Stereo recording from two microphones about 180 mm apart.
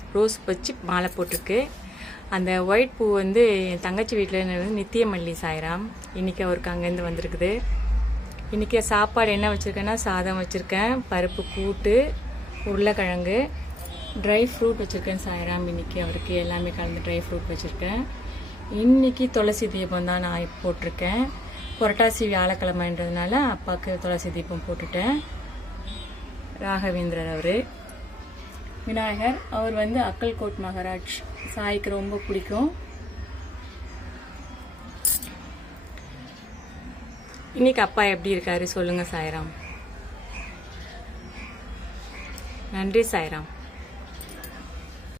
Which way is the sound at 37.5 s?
5° left (ahead or behind).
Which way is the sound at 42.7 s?
5° left (ahead or behind).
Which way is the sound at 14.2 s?
20° left (ahead or behind).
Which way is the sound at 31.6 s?
10° left (ahead or behind).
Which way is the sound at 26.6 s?
10° left (ahead or behind).